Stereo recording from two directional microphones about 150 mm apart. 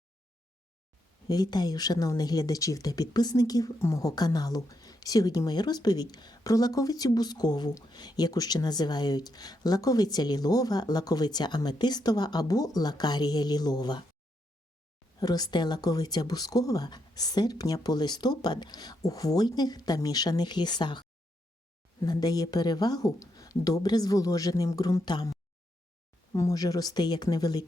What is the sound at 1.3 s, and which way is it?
A woman's voice, 25° left (ahead or behind).